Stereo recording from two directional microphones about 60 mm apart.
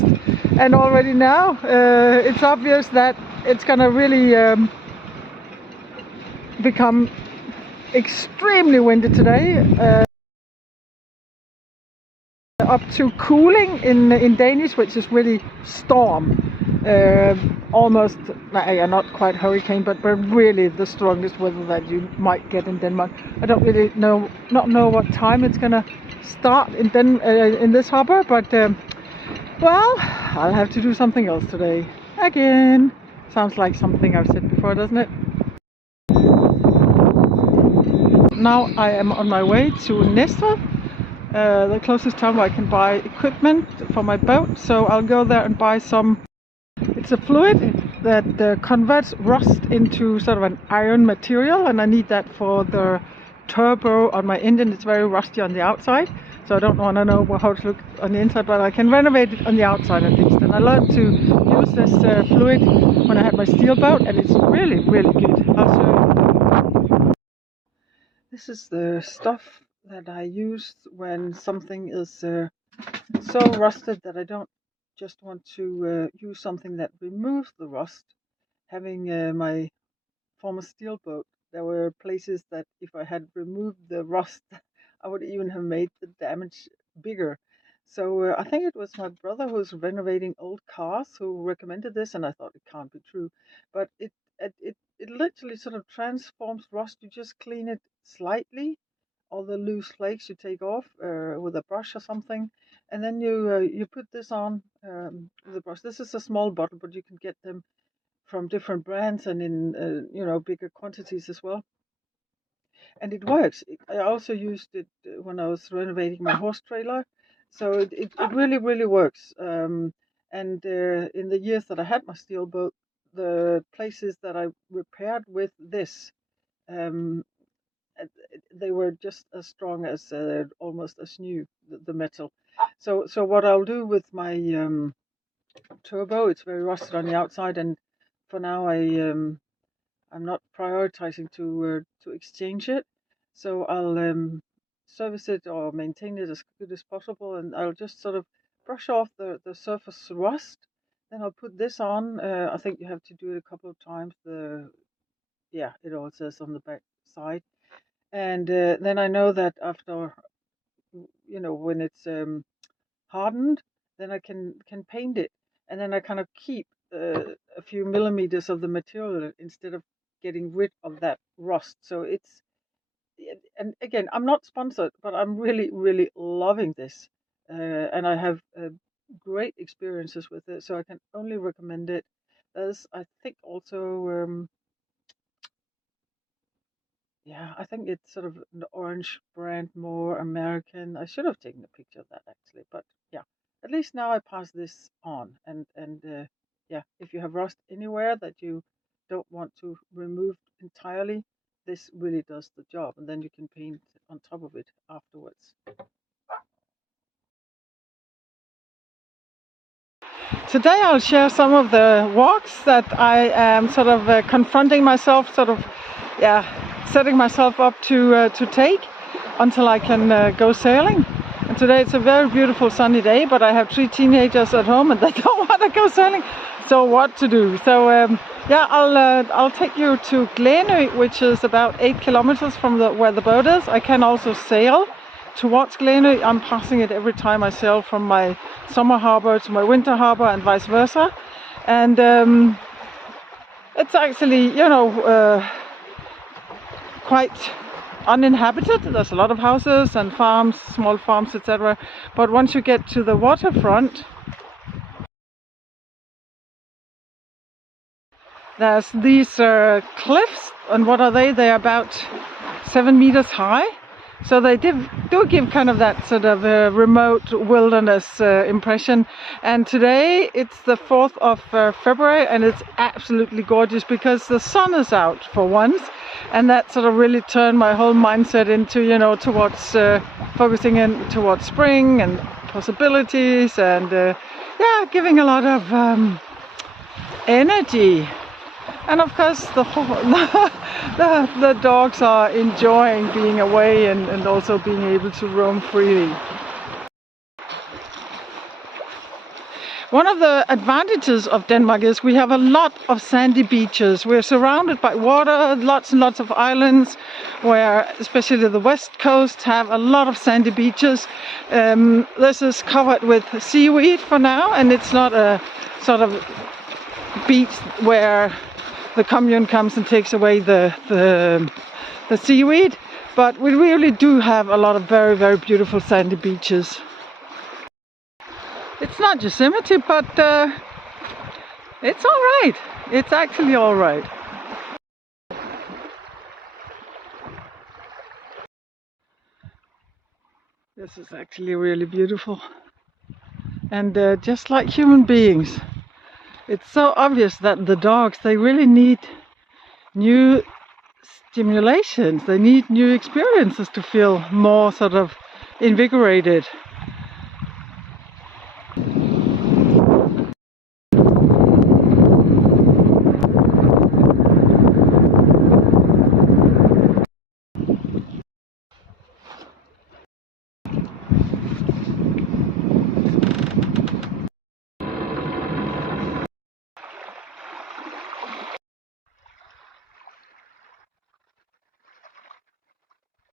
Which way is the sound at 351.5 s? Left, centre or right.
Centre.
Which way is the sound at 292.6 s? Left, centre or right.
Centre.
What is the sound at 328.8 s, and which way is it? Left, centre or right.
Speech, centre.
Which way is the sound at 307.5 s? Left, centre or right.
Centre.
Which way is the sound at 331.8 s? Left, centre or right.
Centre.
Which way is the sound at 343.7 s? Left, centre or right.
Centre.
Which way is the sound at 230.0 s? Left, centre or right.
Centre.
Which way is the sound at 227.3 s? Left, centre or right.
Left.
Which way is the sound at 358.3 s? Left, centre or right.
Left.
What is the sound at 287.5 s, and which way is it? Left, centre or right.
Speech, centre.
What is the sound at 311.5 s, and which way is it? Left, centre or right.
Speech, centre.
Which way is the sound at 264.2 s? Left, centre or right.
Right.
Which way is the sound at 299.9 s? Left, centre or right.
Centre.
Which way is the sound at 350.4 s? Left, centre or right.
Centre.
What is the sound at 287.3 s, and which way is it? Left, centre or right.
Speech, centre.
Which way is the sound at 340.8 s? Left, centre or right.
Centre.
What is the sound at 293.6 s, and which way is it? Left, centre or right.
Speech, centre.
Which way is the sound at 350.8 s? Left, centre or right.
Centre.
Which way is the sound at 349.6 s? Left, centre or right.
Centre.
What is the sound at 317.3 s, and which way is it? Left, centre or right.
Speech, centre.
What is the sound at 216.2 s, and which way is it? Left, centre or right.
Speech, centre.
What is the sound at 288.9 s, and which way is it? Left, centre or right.
Speech, centre.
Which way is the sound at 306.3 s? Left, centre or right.
Centre.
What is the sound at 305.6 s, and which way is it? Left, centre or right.
Speech, centre.